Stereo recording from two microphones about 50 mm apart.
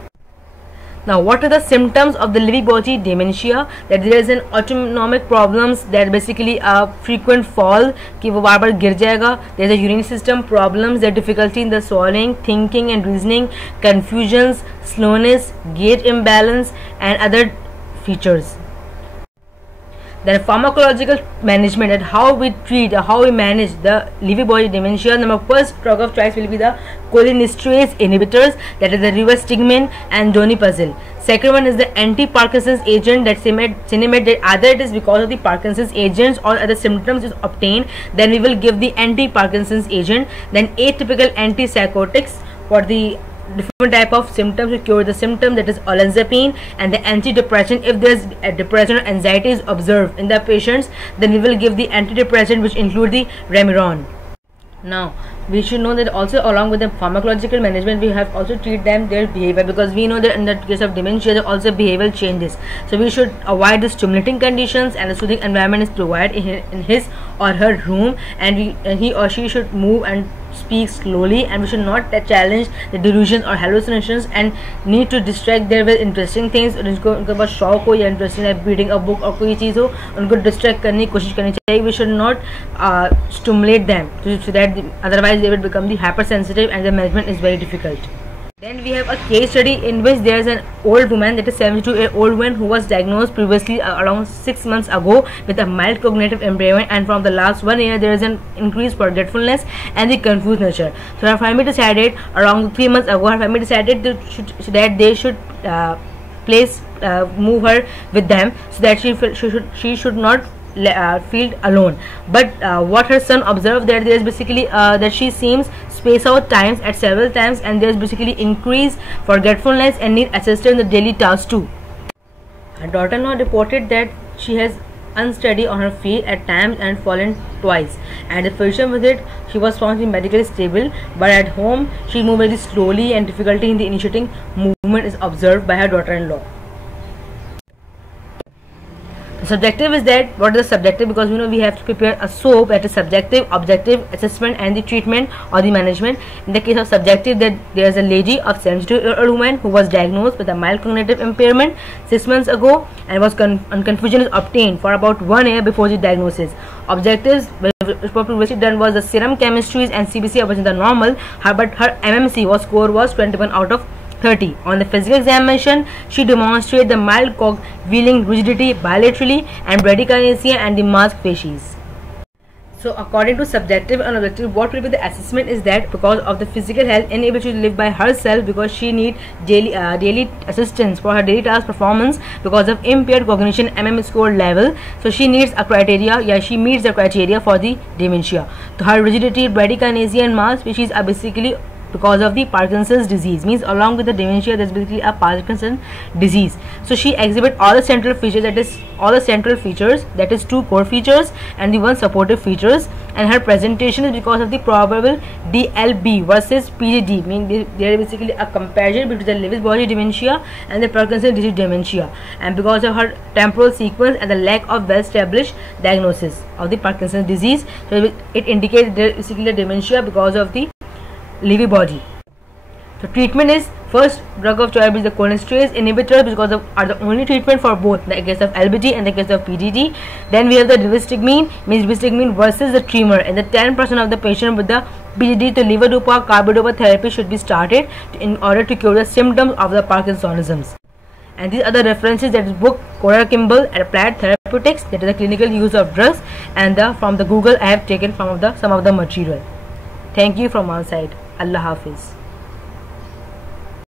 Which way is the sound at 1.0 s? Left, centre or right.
Centre.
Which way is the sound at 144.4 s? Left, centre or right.
Centre.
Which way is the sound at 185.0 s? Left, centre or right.
Centre.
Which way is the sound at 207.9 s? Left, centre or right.
Centre.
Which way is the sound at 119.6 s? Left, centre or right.
Left.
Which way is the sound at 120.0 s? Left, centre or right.
Centre.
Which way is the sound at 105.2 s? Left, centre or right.
Centre.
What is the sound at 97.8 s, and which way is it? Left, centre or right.
A woman's voice, left.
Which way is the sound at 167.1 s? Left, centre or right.
Centre.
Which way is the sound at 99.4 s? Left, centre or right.
Centre.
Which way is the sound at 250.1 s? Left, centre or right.
Left.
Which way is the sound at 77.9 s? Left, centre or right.
Centre.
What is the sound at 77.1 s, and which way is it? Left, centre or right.
A woman's voice, left.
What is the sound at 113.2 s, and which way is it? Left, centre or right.
A woman's voice, left.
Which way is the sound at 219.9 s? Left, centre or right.
Centre.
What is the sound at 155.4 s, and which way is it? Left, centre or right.
A woman's voice, centre.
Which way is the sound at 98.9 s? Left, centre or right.
Centre.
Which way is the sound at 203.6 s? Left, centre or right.
Left.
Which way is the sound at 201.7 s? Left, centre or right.
Centre.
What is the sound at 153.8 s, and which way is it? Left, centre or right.
A woman's voice, left.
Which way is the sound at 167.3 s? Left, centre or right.
Left.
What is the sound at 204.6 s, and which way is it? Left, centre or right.
A woman's voice, centre.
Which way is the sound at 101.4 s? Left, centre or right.
Left.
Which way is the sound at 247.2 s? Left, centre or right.
Left.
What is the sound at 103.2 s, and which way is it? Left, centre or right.
A woman's voice, centre.